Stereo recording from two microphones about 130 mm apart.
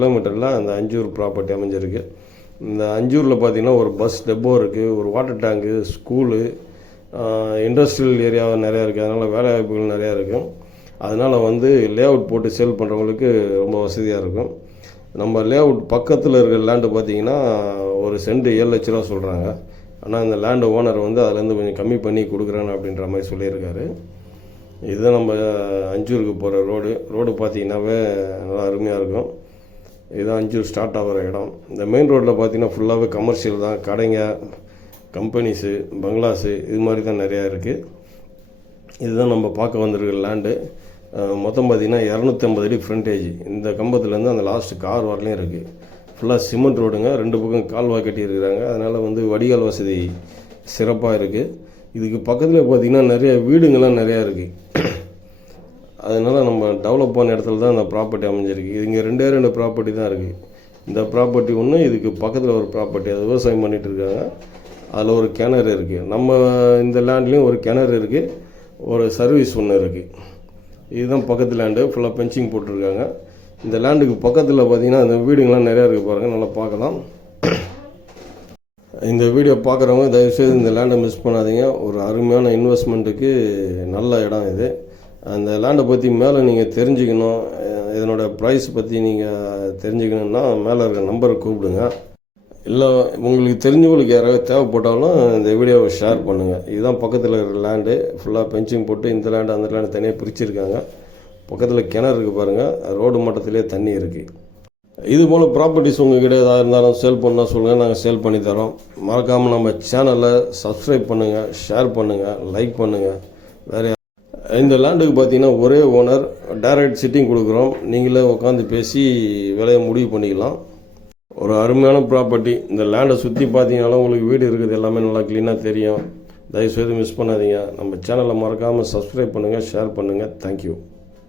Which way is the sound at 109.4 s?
15° left (ahead or behind).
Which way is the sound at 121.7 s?
10° left (ahead or behind).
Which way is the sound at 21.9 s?
20° left (ahead or behind).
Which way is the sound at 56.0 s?
25° left (ahead or behind).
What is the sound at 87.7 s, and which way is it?
Speech, 25° left (ahead or behind).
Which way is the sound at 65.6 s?
25° left (ahead or behind).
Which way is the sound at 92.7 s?
35° left (ahead or behind).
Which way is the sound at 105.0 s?
40° left (ahead or behind).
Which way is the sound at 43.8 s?
15° left (ahead or behind).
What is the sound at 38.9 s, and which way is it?
Speech, 15° left (ahead or behind).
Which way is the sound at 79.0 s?
35° left (ahead or behind).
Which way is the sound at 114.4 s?
45° left (ahead or behind).